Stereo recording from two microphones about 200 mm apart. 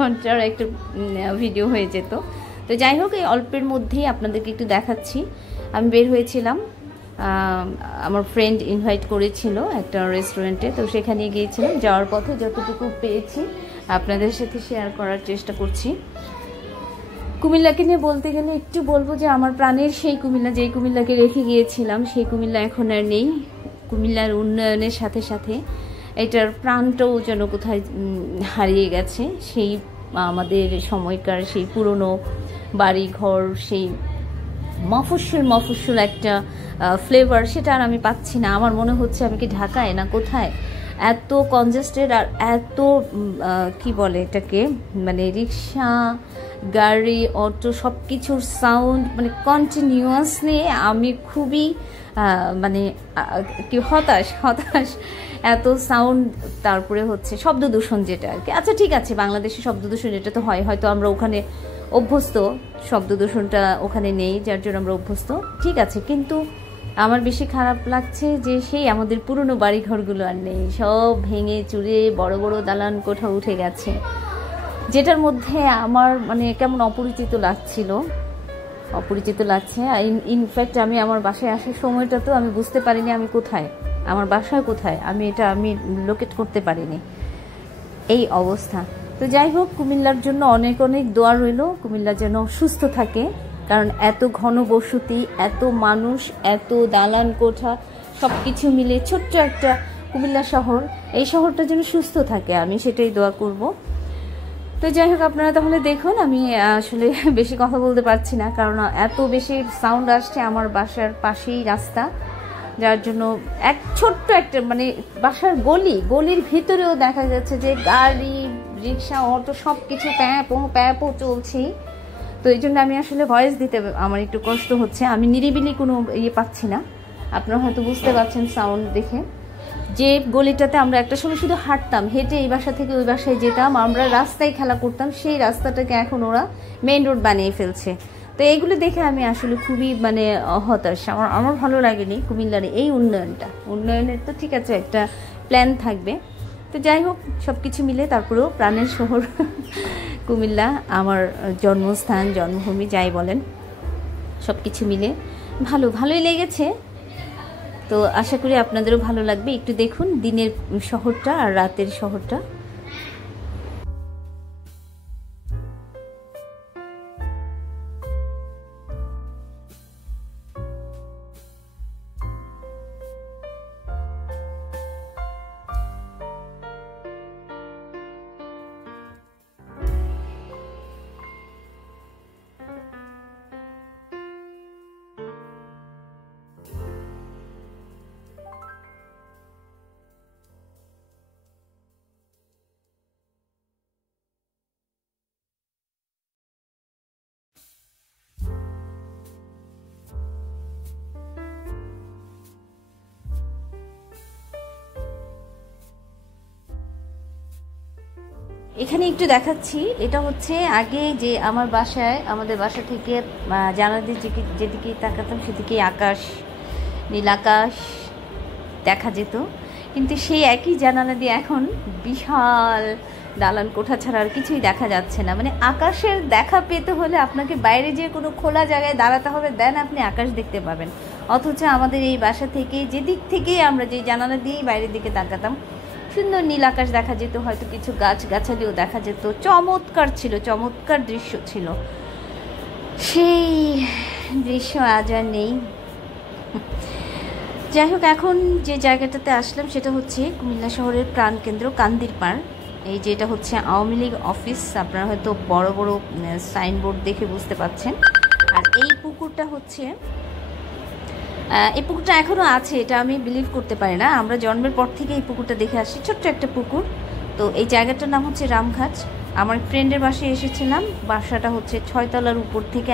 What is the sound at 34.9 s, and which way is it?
A woman's voice, 10° right (ahead or behind).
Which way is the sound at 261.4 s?
Centre (ahead or behind).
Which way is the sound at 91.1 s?
10° right (ahead or behind).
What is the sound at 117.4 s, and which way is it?
A woman's voice, 10° right (ahead or behind).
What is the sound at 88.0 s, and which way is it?
A woman's voice, 10° right (ahead or behind).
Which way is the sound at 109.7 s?
Centre (ahead or behind).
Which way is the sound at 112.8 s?
10° right (ahead or behind).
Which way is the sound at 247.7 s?
5° left (ahead or behind).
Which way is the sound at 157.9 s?
Centre (ahead or behind).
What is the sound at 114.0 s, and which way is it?
A woman's voice, 10° right (ahead or behind).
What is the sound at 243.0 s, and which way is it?
A woman's voice, centre (ahead or behind).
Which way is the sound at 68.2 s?
5° right (ahead or behind).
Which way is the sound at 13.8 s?
Centre (ahead or behind).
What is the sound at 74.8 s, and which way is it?
A woman's voice, 5° right (ahead or behind).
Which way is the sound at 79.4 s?
20° right (ahead or behind).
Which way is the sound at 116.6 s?
25° right (ahead or behind).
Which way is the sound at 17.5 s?
5° right (ahead or behind).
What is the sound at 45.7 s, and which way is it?
A woman's voice, 5° right (ahead or behind).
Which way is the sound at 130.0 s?
Centre (ahead or behind).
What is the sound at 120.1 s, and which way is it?
A child's voice, 5° left (ahead or behind).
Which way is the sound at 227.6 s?
Centre (ahead or behind).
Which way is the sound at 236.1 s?
Centre (ahead or behind).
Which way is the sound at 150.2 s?
Centre (ahead or behind).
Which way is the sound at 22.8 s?
Centre (ahead or behind).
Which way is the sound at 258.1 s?
50° left (ahead or behind).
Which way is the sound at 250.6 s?
Centre (ahead or behind).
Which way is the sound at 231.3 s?
Centre (ahead or behind).